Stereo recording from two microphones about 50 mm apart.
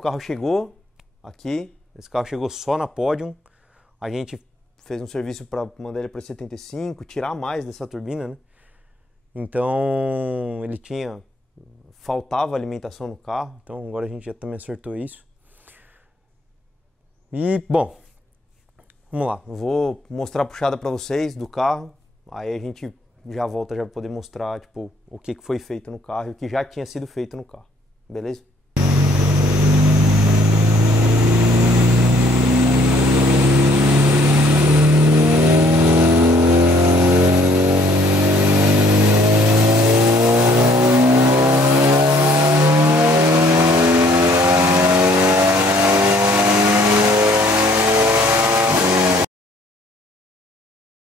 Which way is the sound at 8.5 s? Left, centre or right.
Right.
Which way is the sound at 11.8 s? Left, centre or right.
Centre.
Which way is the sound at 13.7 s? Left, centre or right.
Right.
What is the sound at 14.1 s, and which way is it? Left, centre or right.
Speech, right.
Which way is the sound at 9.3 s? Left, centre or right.
Right.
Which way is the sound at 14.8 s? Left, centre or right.
Right.